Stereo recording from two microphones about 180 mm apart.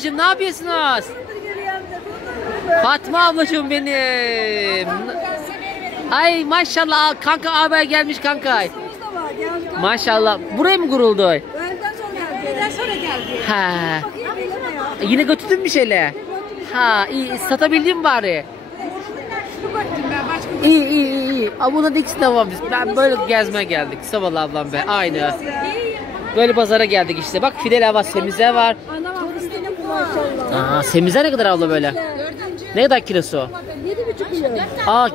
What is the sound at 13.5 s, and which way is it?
Speech, 5° right (ahead or behind).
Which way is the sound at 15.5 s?
15° left (ahead or behind).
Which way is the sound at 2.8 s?
5° right (ahead or behind).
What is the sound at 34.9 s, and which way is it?
Speech, centre (ahead or behind).